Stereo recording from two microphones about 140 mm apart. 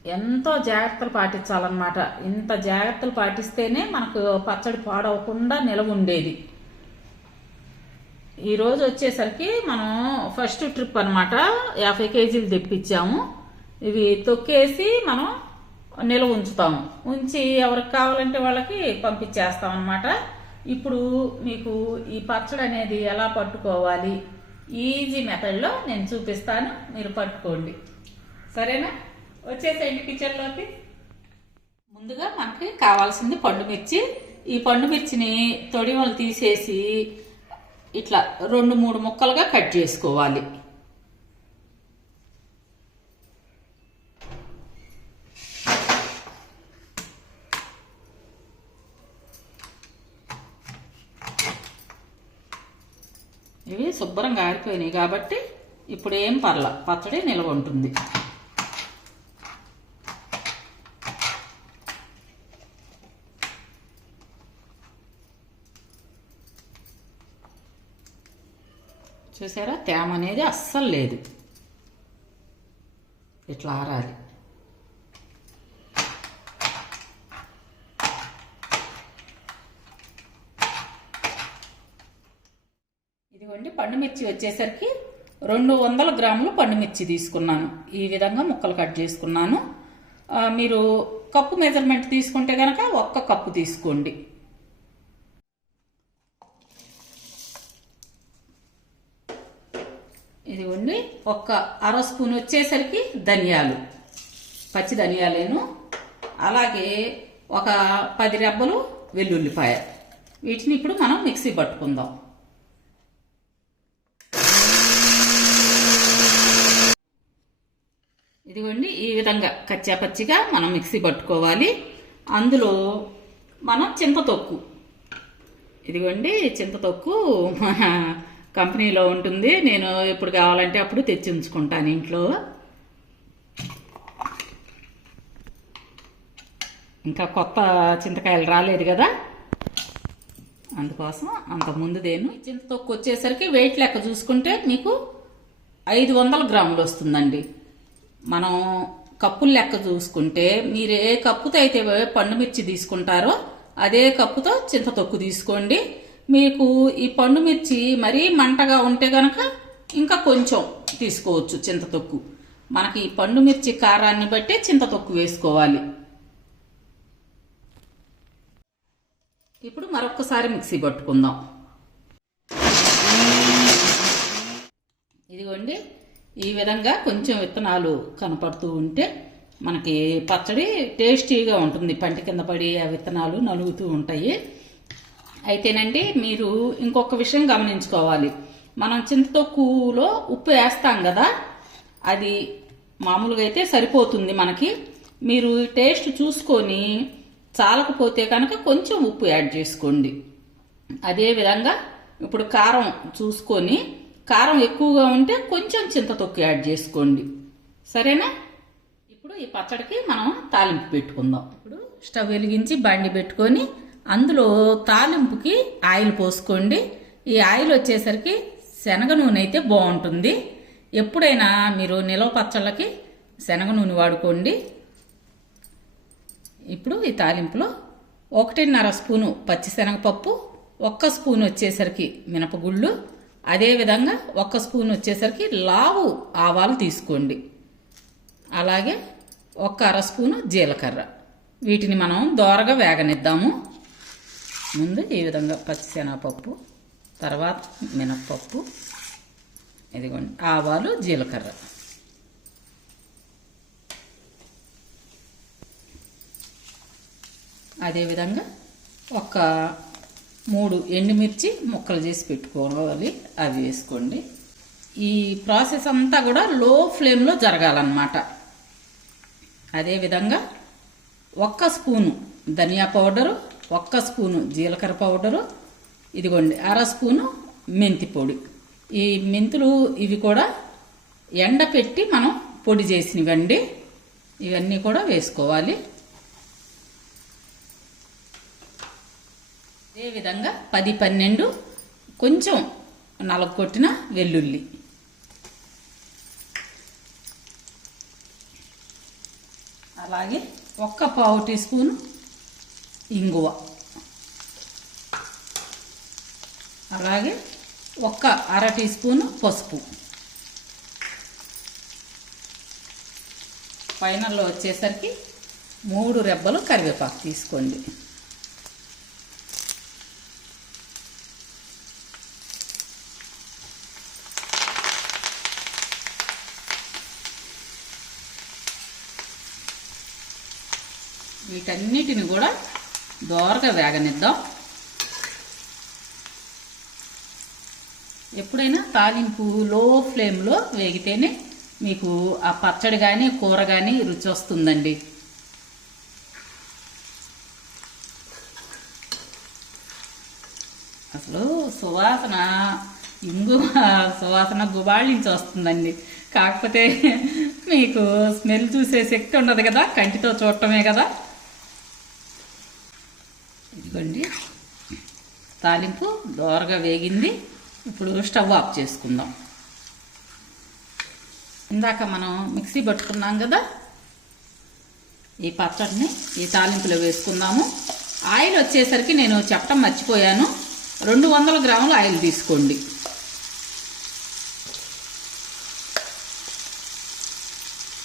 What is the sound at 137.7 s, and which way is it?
A woman's voice, 60° right (ahead or behind).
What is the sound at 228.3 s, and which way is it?
A woman's voice, 90° right.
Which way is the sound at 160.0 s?
90° right.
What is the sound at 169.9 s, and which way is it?
A woman's voice, 90° right.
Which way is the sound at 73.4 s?
45° right (ahead or behind).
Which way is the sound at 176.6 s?
75° right (ahead or behind).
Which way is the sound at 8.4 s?
Centre (ahead or behind).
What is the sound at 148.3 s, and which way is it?
A woman's voice, 90° right.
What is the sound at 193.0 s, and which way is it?
Speech, 70° right (ahead or behind).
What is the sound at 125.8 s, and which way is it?
Speech, 60° right (ahead or behind).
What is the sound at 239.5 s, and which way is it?
A woman's voice, 90° right.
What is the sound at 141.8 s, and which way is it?
A woman's voice, 90° right.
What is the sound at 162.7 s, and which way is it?
A woman's voice, 85° right.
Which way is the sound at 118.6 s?
80° right.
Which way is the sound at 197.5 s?
70° right (ahead or behind).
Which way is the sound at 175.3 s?
70° right (ahead or behind).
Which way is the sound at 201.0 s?
70° right (ahead or behind).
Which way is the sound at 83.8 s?
90° right.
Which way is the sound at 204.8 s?
70° right (ahead or behind).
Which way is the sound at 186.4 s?
70° right (ahead or behind).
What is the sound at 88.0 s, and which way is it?
A woman's voice, 75° right (ahead or behind).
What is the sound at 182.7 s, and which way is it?
Speech, 70° right (ahead or behind).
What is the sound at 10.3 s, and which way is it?
A woman's voice, centre (ahead or behind).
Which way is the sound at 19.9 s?
5° left (ahead or behind).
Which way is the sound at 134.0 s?
15° left (ahead or behind).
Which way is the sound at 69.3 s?
40° right (ahead or behind).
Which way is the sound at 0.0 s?
15° left (ahead or behind).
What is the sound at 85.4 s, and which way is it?
A woman's voice, 70° right (ahead or behind).